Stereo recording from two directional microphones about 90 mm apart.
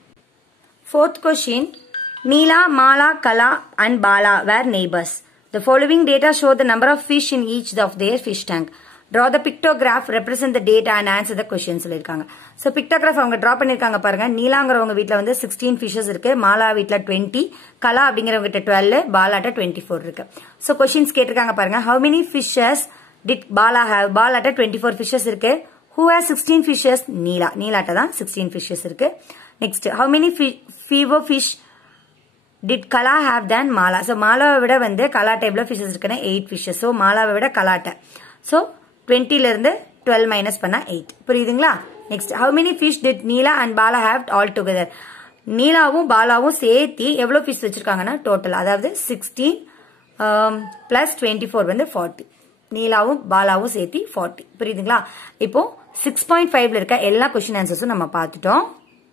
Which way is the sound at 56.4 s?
15° left (ahead or behind).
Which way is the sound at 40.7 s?
30° left (ahead or behind).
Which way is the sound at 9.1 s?
20° left (ahead or behind).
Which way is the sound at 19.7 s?
20° left (ahead or behind).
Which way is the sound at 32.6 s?
20° left (ahead or behind).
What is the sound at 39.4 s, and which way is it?
A woman's voice, 30° left (ahead or behind).